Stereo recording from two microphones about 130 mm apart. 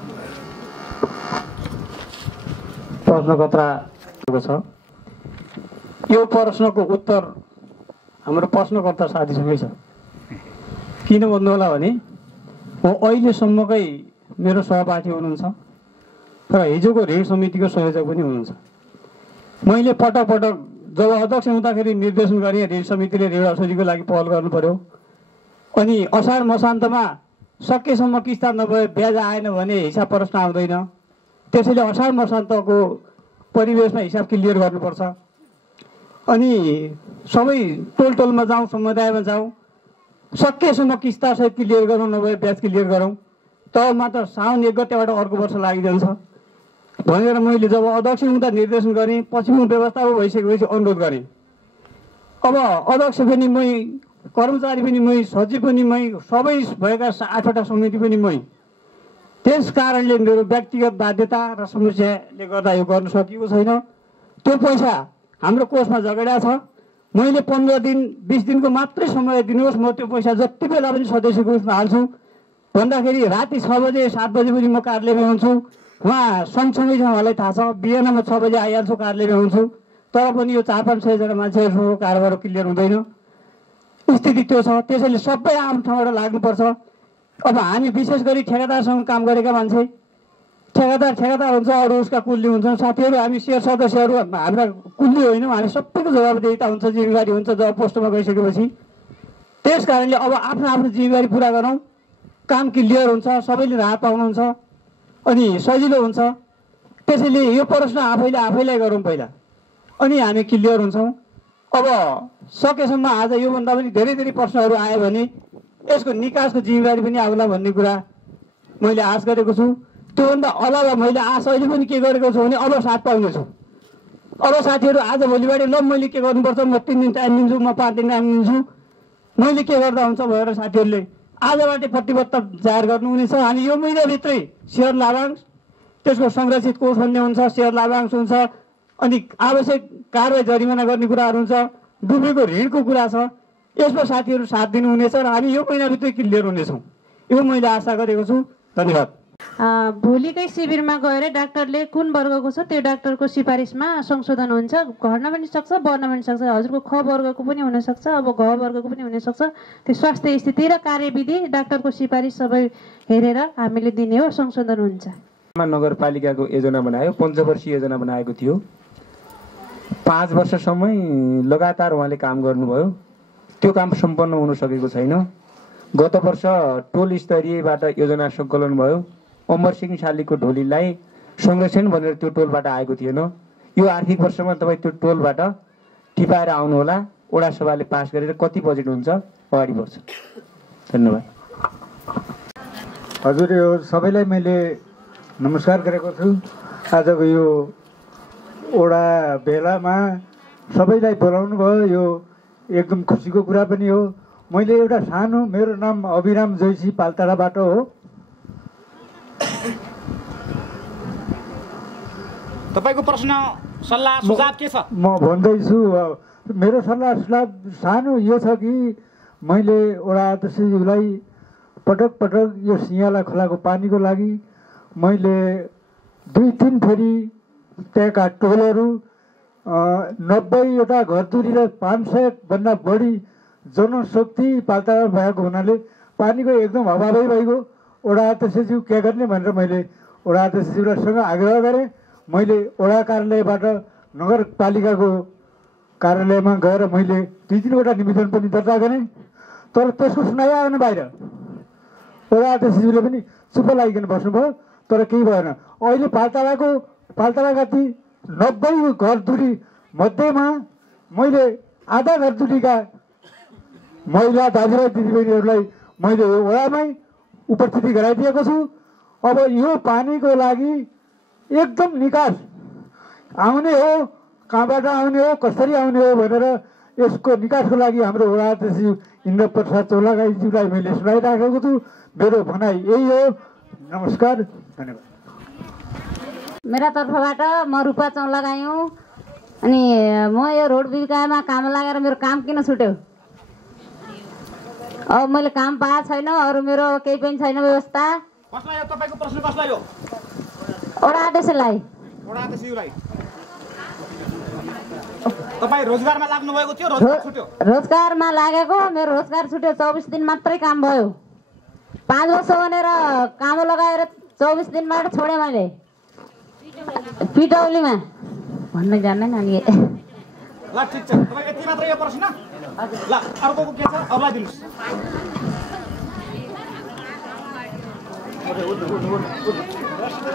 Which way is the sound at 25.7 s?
20° left (ahead or behind).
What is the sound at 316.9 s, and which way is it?
Speech, 25° left (ahead or behind).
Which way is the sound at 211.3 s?
20° left (ahead or behind).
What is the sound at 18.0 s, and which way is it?
A man's voice, 35° left (ahead or behind).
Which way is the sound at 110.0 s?
20° left (ahead or behind).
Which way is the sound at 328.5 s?
25° left (ahead or behind).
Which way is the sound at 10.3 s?
20° left (ahead or behind).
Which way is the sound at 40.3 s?
20° left (ahead or behind).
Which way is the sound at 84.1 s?
20° left (ahead or behind).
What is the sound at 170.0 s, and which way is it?
A man's voice, 25° left (ahead or behind).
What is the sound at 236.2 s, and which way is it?
A man's voice, 20° left (ahead or behind).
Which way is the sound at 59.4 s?
20° left (ahead or behind).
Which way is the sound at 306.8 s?
30° right (ahead or behind).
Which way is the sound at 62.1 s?
40° left (ahead or behind).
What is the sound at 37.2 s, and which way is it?
Speech, 20° left (ahead or behind).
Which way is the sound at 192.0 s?
50° left (ahead or behind).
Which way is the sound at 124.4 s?
20° left (ahead or behind).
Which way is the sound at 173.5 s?
25° left (ahead or behind).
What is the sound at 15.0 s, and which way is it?
A man's voice, 35° left (ahead or behind).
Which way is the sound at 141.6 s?
20° left (ahead or behind).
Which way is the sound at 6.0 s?
20° left (ahead or behind).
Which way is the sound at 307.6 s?
25° left (ahead or behind).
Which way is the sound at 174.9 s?
55° left (ahead or behind).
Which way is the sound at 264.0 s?
20° left (ahead or behind).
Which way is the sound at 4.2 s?
15° left (ahead or behind).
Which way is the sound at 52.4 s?
20° left (ahead or behind).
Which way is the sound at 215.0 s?
20° left (ahead or behind).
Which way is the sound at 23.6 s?
20° left (ahead or behind).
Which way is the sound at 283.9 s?
20° left (ahead or behind).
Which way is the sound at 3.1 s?
10° left (ahead or behind).